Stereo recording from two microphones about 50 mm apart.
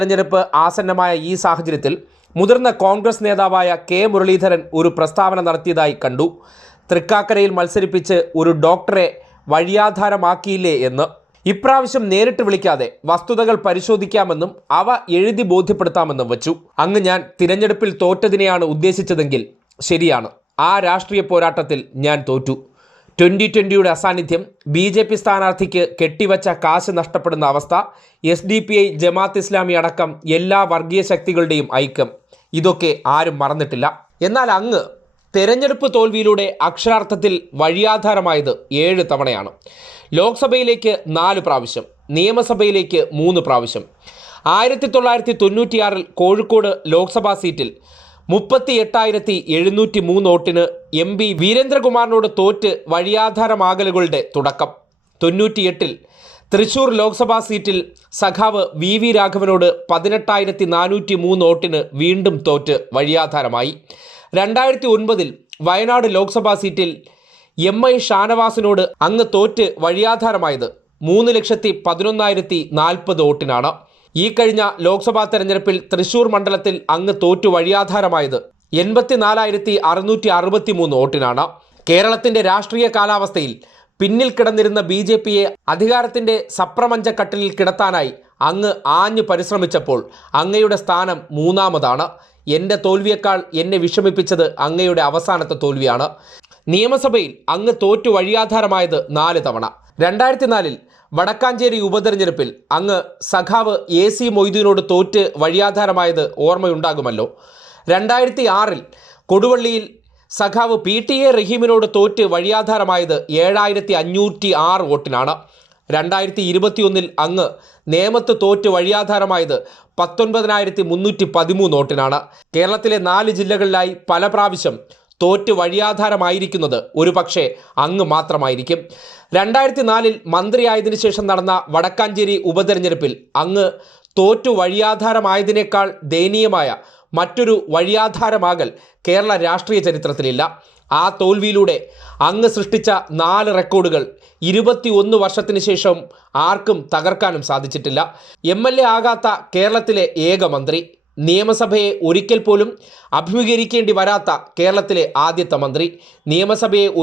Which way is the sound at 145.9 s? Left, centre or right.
Centre.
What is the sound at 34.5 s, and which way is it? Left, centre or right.
Speech, centre.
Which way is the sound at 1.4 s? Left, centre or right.
Centre.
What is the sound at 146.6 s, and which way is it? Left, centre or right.
A man's voice, centre.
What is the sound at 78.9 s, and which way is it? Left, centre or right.
Speech, right.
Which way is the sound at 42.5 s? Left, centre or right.
Centre.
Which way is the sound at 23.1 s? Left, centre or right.
Centre.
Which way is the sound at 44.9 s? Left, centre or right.
Centre.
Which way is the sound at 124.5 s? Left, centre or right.
Right.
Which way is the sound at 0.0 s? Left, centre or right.
Centre.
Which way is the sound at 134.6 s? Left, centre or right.
Right.